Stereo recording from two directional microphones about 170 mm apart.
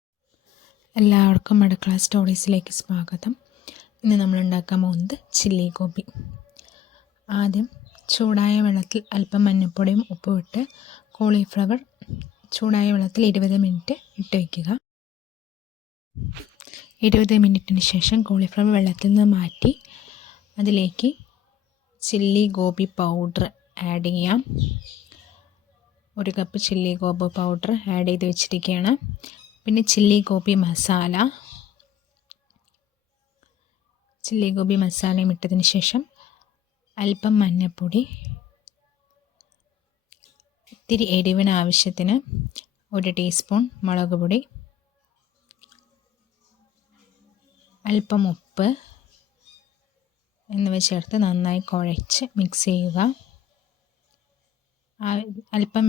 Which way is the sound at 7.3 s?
40° left (ahead or behind).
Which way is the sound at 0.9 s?
65° left (ahead or behind).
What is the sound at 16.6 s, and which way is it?
A woman's voice, 50° left (ahead or behind).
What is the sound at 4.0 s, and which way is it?
Speech, 35° left (ahead or behind).